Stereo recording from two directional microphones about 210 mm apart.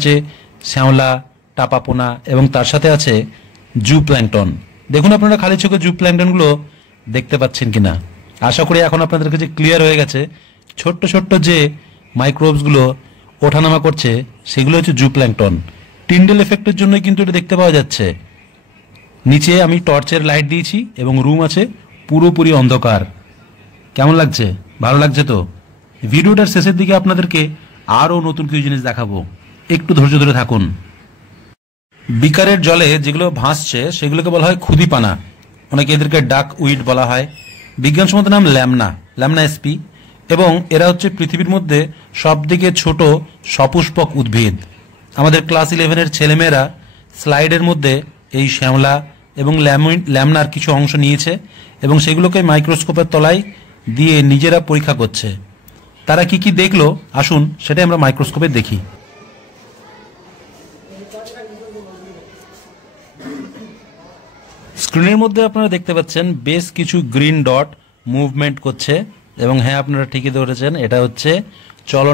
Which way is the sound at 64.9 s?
40° left (ahead or behind).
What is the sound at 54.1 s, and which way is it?
A man's voice, 20° left (ahead or behind).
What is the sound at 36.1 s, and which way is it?
A man's voice, 15° left (ahead or behind).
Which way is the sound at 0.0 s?
25° left (ahead or behind).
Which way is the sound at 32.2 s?
20° left (ahead or behind).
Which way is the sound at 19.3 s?
30° left (ahead or behind).